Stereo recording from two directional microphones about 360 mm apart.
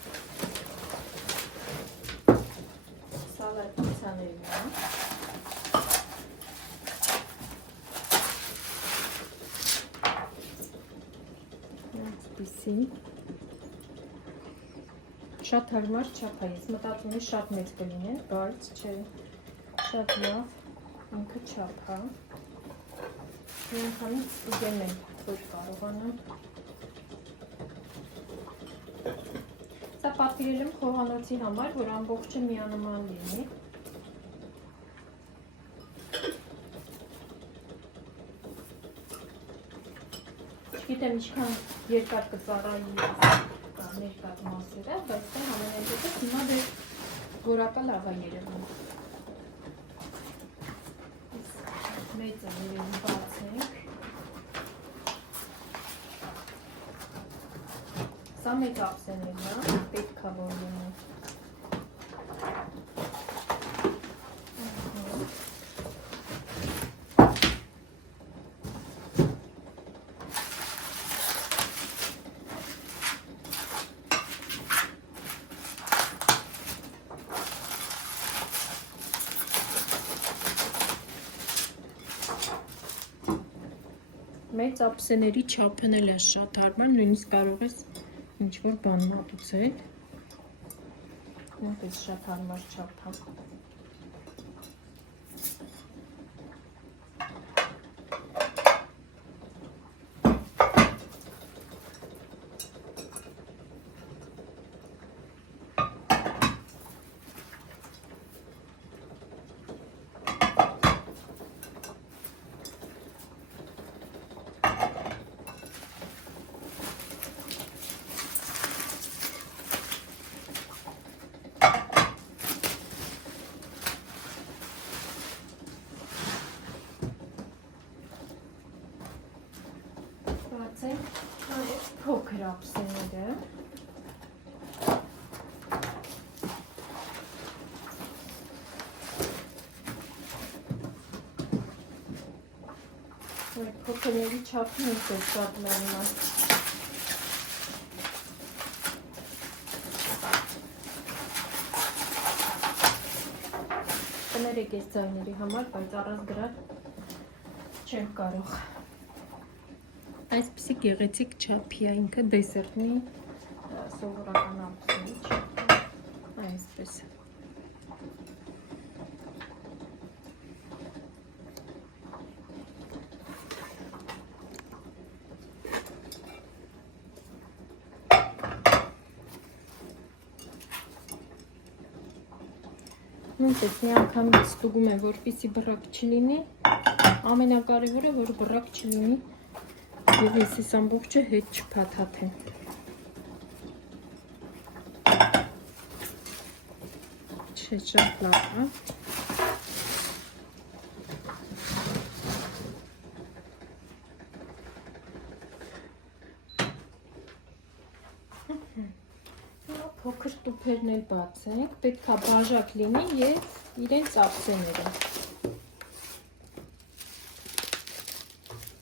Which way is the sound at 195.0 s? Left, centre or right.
Centre.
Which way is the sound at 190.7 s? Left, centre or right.
Left.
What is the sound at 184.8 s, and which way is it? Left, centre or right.
Speech, left.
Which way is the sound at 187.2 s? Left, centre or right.
Left.